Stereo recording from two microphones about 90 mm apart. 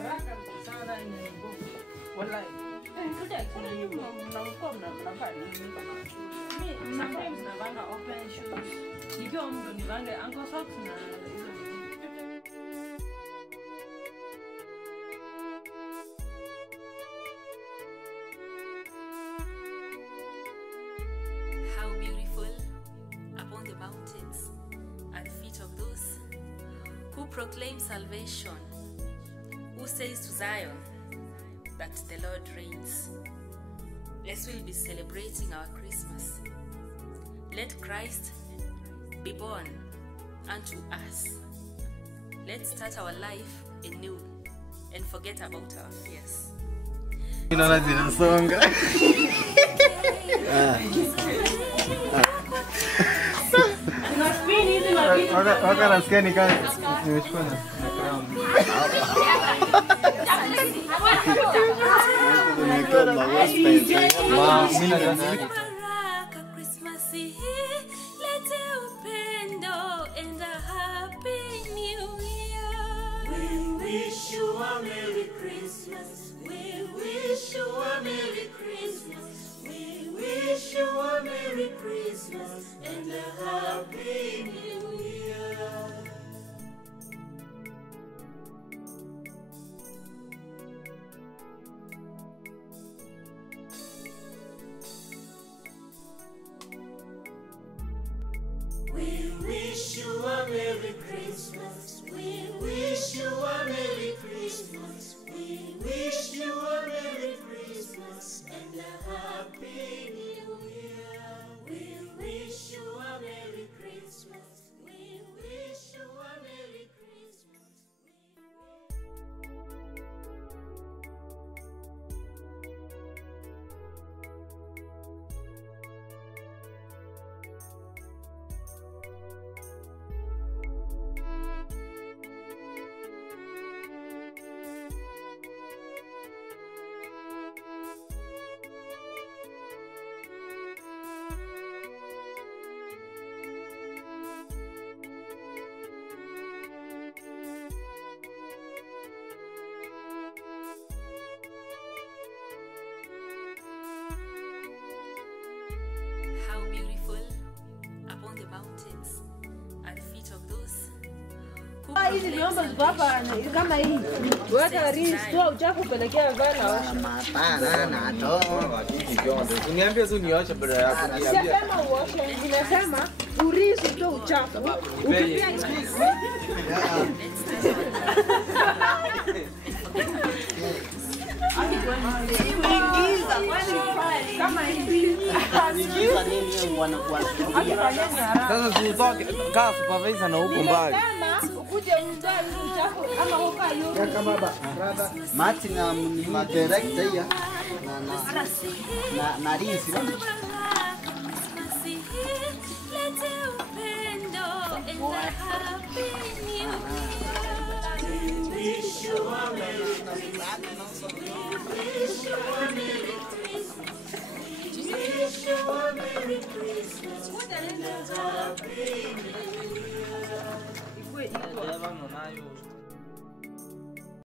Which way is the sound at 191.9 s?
55° right (ahead or behind).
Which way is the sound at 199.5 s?
5° left (ahead or behind).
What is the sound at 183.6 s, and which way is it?
Music, centre (ahead or behind).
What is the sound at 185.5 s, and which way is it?
Speech, centre (ahead or behind).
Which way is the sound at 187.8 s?
20° right (ahead or behind).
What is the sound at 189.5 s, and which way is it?
Speech, 25° right (ahead or behind).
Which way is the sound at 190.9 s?
60° right (ahead or behind).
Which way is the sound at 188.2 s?
15° right (ahead or behind).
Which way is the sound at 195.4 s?
5° right (ahead or behind).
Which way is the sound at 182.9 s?
10° left (ahead or behind).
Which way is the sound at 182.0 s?
25° right (ahead or behind).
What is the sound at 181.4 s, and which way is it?
Chatter, 25° right (ahead or behind).